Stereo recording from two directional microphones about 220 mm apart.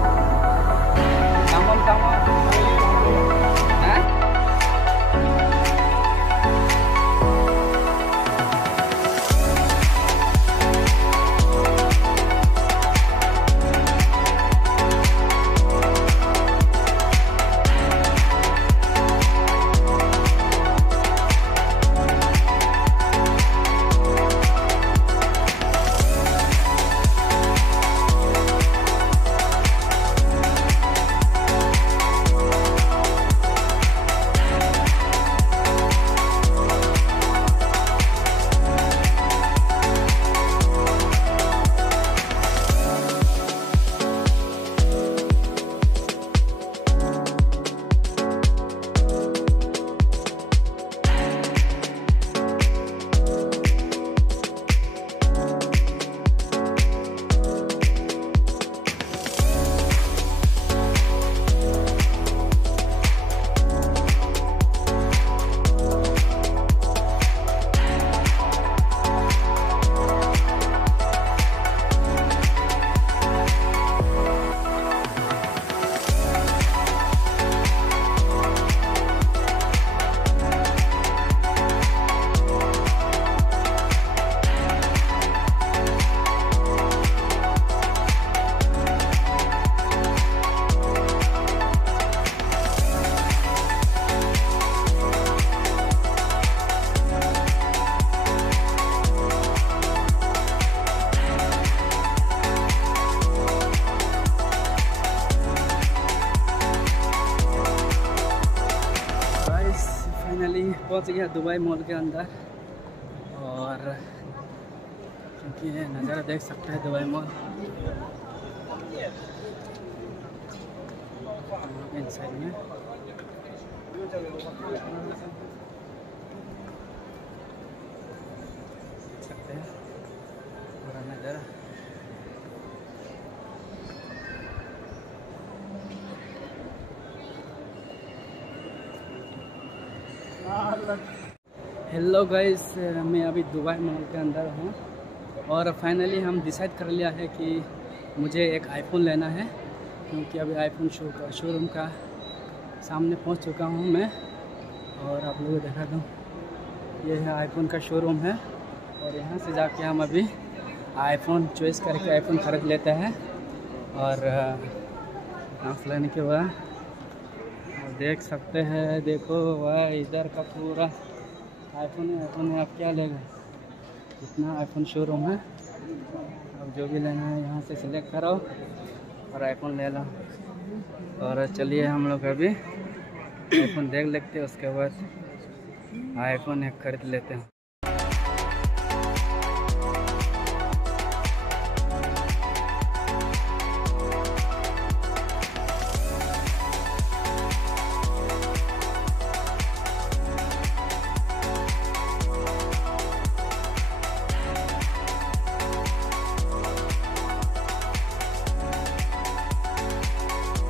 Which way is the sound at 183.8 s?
Centre (ahead or behind).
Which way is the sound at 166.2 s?
10° right (ahead or behind).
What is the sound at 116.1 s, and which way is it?
Speech, 5° right (ahead or behind).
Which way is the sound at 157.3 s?
10° left (ahead or behind).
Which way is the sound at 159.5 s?
Centre (ahead or behind).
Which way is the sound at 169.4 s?
20° right (ahead or behind).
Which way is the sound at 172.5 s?
30° right (ahead or behind).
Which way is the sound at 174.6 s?
20° right (ahead or behind).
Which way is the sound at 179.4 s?
5° left (ahead or behind).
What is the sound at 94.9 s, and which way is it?
Music, centre (ahead or behind).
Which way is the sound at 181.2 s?
Centre (ahead or behind).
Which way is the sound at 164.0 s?
Centre (ahead or behind).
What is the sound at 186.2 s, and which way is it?
Speech, centre (ahead or behind).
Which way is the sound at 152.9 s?
5° right (ahead or behind).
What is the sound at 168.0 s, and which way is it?
Speech, centre (ahead or behind).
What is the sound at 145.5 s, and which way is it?
Speech, centre (ahead or behind).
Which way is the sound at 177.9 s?
20° right (ahead or behind).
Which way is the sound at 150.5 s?
Centre (ahead or behind).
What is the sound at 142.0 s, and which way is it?
Speech, centre (ahead or behind).